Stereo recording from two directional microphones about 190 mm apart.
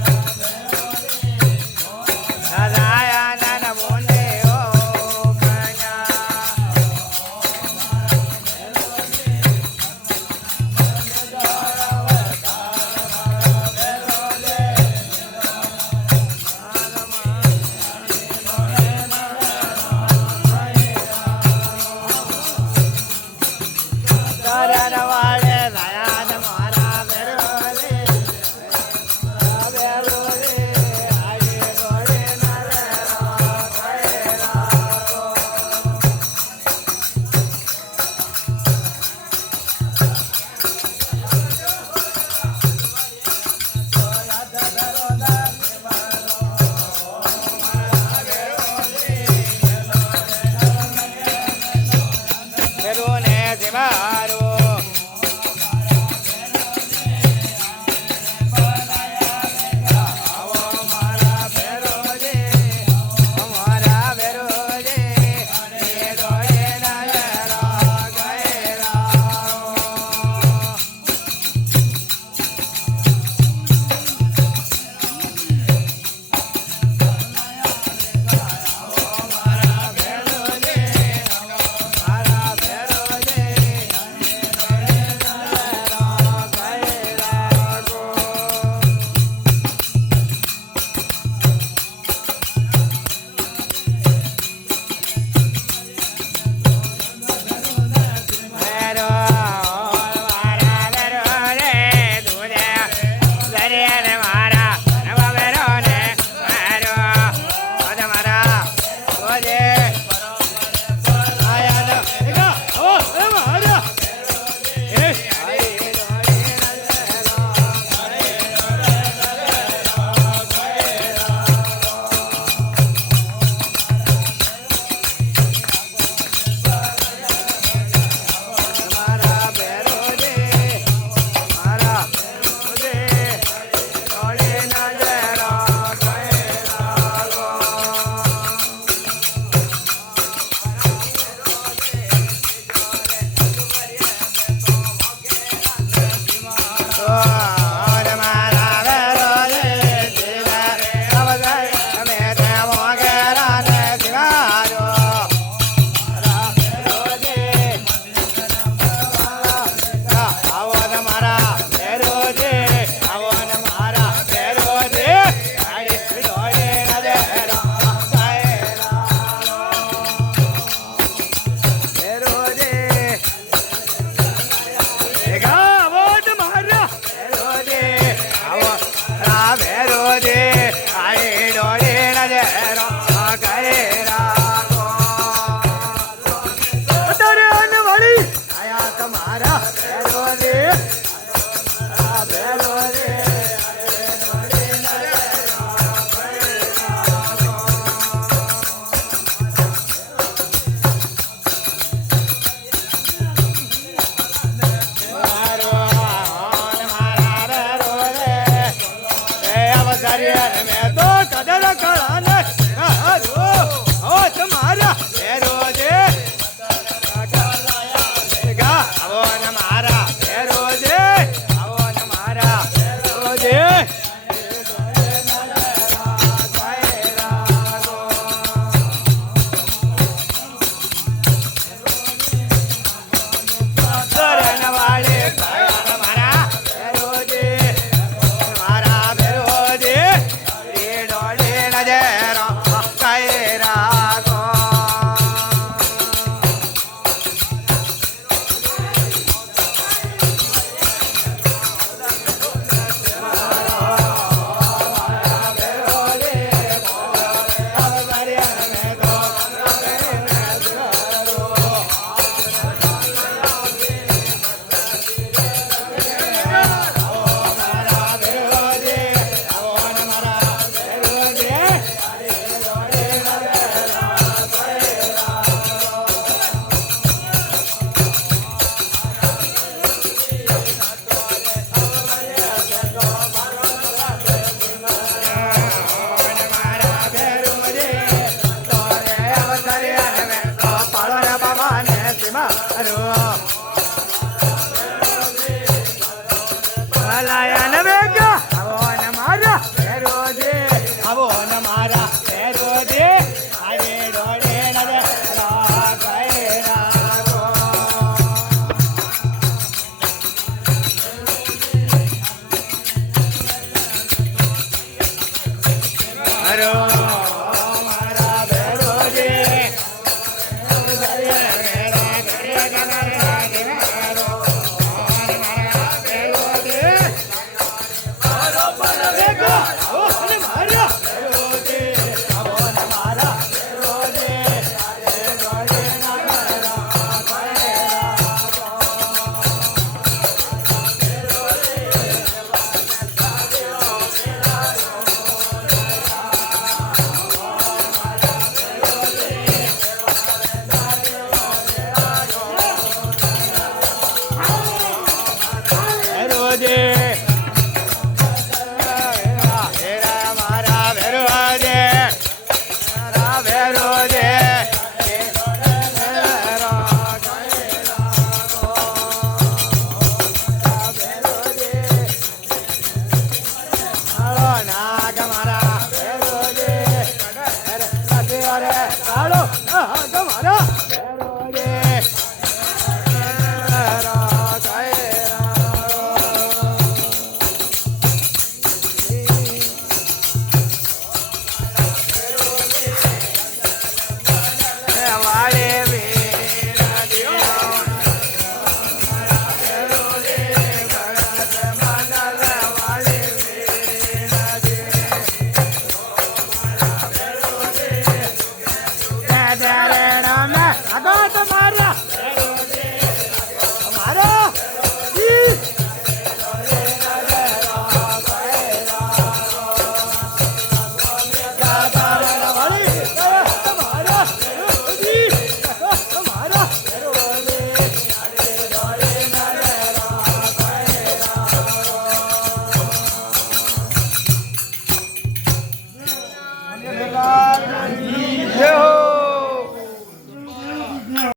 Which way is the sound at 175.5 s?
40° left (ahead or behind).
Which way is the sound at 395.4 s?
5° right (ahead or behind).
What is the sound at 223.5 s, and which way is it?
Music, 30° right (ahead or behind).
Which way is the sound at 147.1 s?
15° left (ahead or behind).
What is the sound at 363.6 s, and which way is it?
Music, centre (ahead or behind).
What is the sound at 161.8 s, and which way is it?
Music, 5° left (ahead or behind).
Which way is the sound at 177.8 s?
25° left (ahead or behind).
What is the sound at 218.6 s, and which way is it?
Music, 15° left (ahead or behind).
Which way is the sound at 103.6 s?
10° right (ahead or behind).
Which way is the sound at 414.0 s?
25° right (ahead or behind).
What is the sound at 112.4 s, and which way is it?
Music, 35° left (ahead or behind).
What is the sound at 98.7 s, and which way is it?
Music, 5° right (ahead or behind).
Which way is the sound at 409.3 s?
20° right (ahead or behind).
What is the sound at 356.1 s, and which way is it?
Music, 30° right (ahead or behind).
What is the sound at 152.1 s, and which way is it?
Music, 15° left (ahead or behind).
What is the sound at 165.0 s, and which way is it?
Music, 5° left (ahead or behind).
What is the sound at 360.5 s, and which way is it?
Music, centre (ahead or behind).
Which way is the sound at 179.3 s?
15° left (ahead or behind).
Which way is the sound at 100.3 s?
15° right (ahead or behind).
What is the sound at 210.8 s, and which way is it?
Music, 10° left (ahead or behind).